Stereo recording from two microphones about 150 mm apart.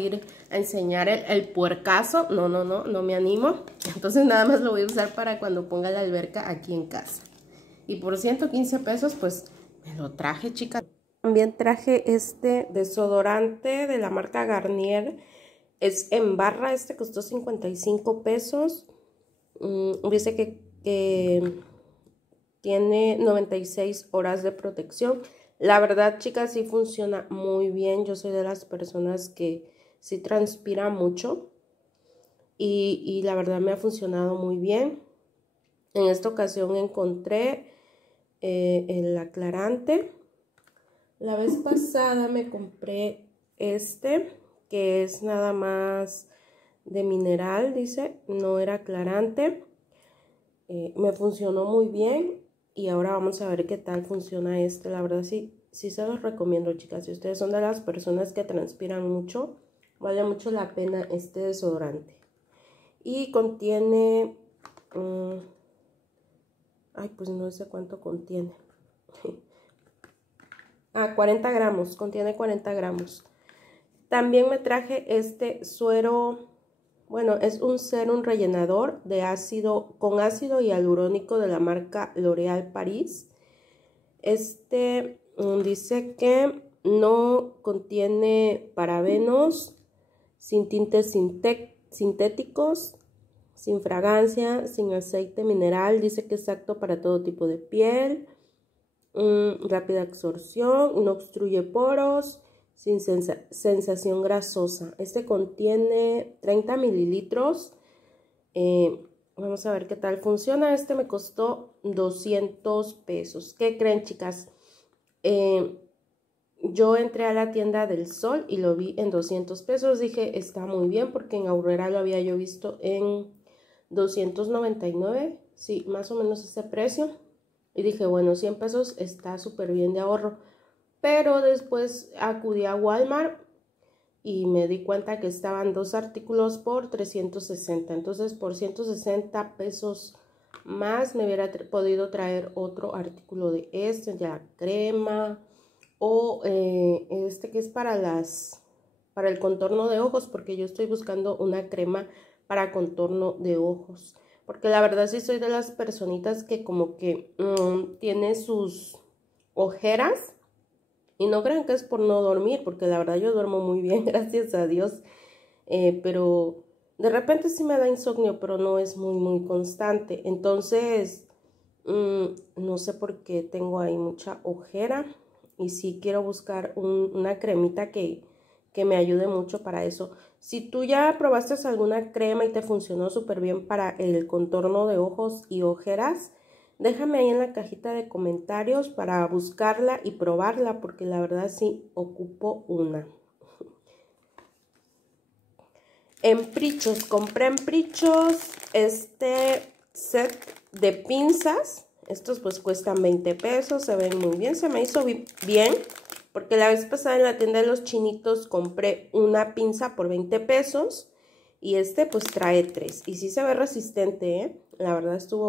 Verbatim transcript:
enseñar el, el puercazo, no, no, no, no me animo. Entonces nada más lo voy a usar para cuando ponga la alberca aquí en casa. Y por ciento quince pesos, pues me lo traje, chicas. También traje este desodorante de la marca Garnier. Es en barra, este costó cincuenta y cinco pesos. Mm, dice que, que tiene noventa y seis horas de protección. La verdad, chicas, sí funciona muy bien. Yo soy de las personas que sí transpira mucho. Y, y la verdad me ha funcionado muy bien. En esta ocasión encontré eh, el aclarante. La vez pasada me compré este, que es nada más de mineral, dice. No era aclarante. Eh, me funcionó muy bien. Y ahora vamos a ver qué tal funciona este. La verdad sí, sí se los recomiendo, chicas. Si ustedes son de las personas que transpiran mucho, vale mucho la pena este desodorante. Y contiene... Um, ay, pues no sé cuánto contiene. Ah, cuarenta gramos. Contiene cuarenta gramos. También me traje este suero... Bueno, es un serum rellenador de ácido con ácido hialurónico de la marca L'Oréal Paris. Este um, dice que no contiene parabenos, sin tintes sintéticos, sin fragancia, sin aceite mineral. Dice que es apto para todo tipo de piel, um, rápida absorción, no obstruye poros. Sin sensa sensación grasosa. Este contiene treinta mililitros. Eh, vamos a ver qué tal funciona. Este me costó doscientos pesos. ¿Qué creen, chicas? Eh, yo entré a la tienda del Sol y lo vi en doscientos pesos. Dije, está muy bien, porque en Aurrera lo había yo visto en doscientos noventa y nueve. Sí, más o menos ese precio. Y dije, bueno, cien pesos está súper bien de ahorro. Pero después acudí a Walmart y me di cuenta que estaban dos artículos por trescientos sesenta. Entonces por ciento sesenta pesos más me hubiera tra podido traer otro artículo de este, ya crema. O eh, este que es para, las, para el contorno de ojos, porque yo estoy buscando una crema para contorno de ojos. Porque la verdad sí soy de las personitas que como que mmm, tiene sus ojeras. Y no crean que es por no dormir, porque la verdad yo duermo muy bien, gracias a Dios. Eh, pero de repente sí me da insomnio, pero no es muy, muy constante. Entonces, mmm, no sé por qué tengo ahí mucha ojera. Y sí quiero buscar un, una cremita que, que me ayude mucho para eso. Si tú ya probaste alguna crema y te funcionó súper bien para el contorno de ojos y ojeras, déjame ahí en la cajita de comentarios para buscarla y probarla, porque la verdad sí ocupo una. En Prichos, compré en Prichos este set de pinzas. Estos pues cuestan veinte pesos, se ven muy bien, se me hizo bien. Porque la vez pasada en la tienda de los chinitos compré una pinza por veinte pesos. Y este pues trae tres. Y sí se ve resistente, ¿eh? La verdad estuvo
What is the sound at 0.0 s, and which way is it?
A woman's voice, 15° right (ahead or behind).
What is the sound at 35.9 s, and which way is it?
Speech, 5° right (ahead or behind).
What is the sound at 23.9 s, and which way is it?
Speech, 5° right (ahead or behind).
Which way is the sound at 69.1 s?
25° right (ahead or behind).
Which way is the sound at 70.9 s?
45° right (ahead or behind).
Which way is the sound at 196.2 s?
Centre (ahead or behind).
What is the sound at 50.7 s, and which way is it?
Speech, 15° right (ahead or behind).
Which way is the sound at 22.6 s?
Centre (ahead or behind).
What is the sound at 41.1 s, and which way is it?
A woman's voice, 50° right (ahead or behind).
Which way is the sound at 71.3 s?
25° right (ahead or behind).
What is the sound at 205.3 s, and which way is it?
Speech, 15° right (ahead or behind).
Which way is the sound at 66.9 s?
25° right (ahead or behind).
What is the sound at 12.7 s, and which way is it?
A woman's voice, 5° right (ahead or behind).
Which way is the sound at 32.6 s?
Centre (ahead or behind).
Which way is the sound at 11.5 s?
20° right (ahead or behind).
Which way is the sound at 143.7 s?
5° right (ahead or behind).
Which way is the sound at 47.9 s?
10° right (ahead or behind).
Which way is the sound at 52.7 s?
20° right (ahead or behind).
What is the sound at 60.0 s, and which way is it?
Speech, 25° right (ahead or behind).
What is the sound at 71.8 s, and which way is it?
A woman's voice, 5° right (ahead or behind).